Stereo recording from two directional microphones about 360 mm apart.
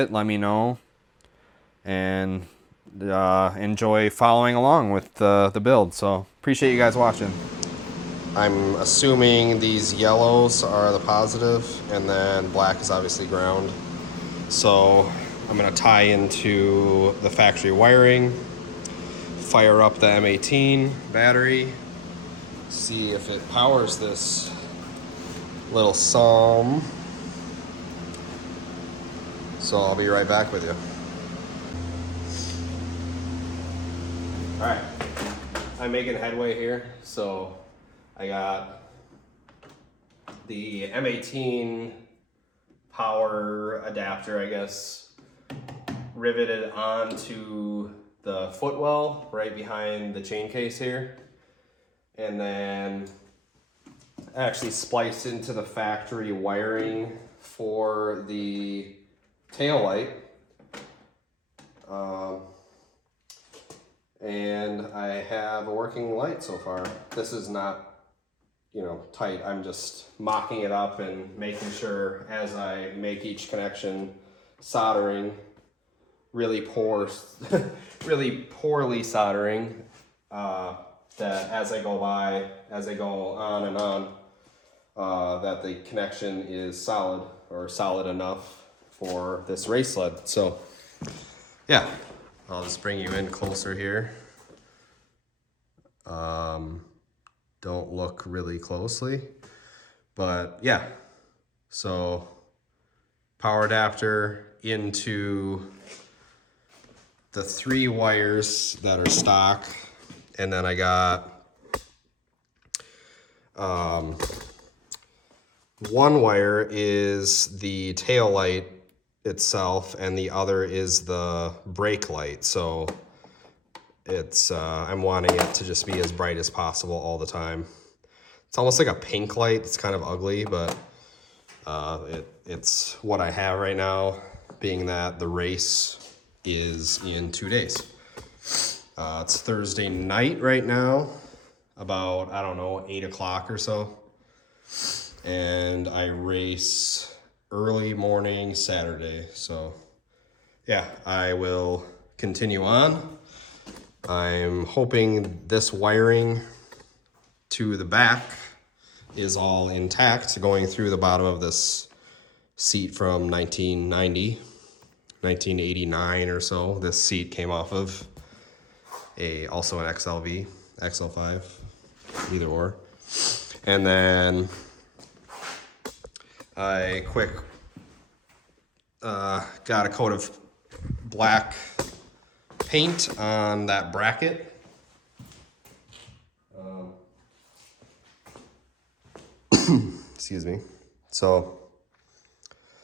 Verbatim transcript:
let me know, and uh, enjoy following along with uh, the build. So appreciate you guys watching. I'm assuming these yellows are the positive, and then black is obviously ground. So I'm going to tie into the factory wiring, fire up the M eighteen battery, see if it powers this little Psalm. So I'll be right back with you. All right, I'm making headway here. So I got the M eighteen power adapter, I guess, riveted onto the footwell right behind the chain case here. And then actually spliced into the factory wiring for the tail light. Um, and I have a working light so far. This is not, you know, tight. I'm just mocking it up and making sure as I make each connection, soldering, really poor, really poorly soldering, uh, that as I go by, as I go on and on, uh, that the connection is solid or solid enough for this race sled. So yeah, I'll just bring you in closer here. Um, don't look really closely, but yeah, so power adapter into the three wires that are stock, and then I got um, one wire is the tail light itself, and the other is the brake light. So it's uh, I'm wanting it to just be as bright as possible all the time. It's almost like a pink light. It's kind of ugly, but uh, it it's what I have right now, being that the race is in two days. Uh, it's Thursday night right now, about, I don't know, eight o'clock or so. And I race early morning Saturday. So yeah, I will continue on. I'm hoping this wiring to the back is all intact, going through the bottom of this seat from nineteen ninety, nineteen eighty-nine or so. This seat came off of a also an X L V, X L five, either or. And then I quick uh, got a coat of black paint on that bracket. Um, excuse me. So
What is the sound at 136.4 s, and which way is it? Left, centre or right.
Speech, centre.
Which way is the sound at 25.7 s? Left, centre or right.
Centre.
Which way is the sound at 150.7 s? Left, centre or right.
Centre.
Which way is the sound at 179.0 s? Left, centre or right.
Centre.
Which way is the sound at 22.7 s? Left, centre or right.
Centre.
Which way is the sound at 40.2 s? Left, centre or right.
Centre.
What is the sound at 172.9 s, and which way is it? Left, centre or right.
Sniff, centre.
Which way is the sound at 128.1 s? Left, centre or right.
Centre.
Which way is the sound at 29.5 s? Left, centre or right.
Centre.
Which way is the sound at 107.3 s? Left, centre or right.
Centre.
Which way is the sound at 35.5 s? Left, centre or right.
Centre.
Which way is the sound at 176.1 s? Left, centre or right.
Centre.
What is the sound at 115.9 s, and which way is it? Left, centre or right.
Speech, centre.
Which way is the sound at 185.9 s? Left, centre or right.
Centre.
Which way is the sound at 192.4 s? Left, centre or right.
Centre.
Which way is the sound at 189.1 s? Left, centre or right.
Centre.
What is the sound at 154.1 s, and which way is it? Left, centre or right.
Speech, centre.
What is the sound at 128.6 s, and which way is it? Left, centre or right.
Speech, centre.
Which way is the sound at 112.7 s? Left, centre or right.
Centre.